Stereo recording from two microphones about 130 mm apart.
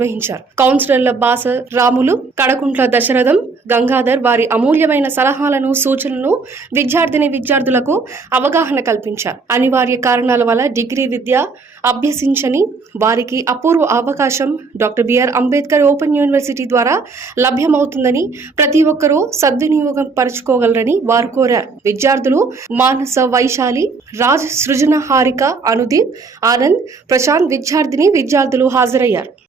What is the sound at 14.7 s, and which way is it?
Speech, 20° right (ahead or behind).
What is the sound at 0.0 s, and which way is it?
Speech, 20° right (ahead or behind).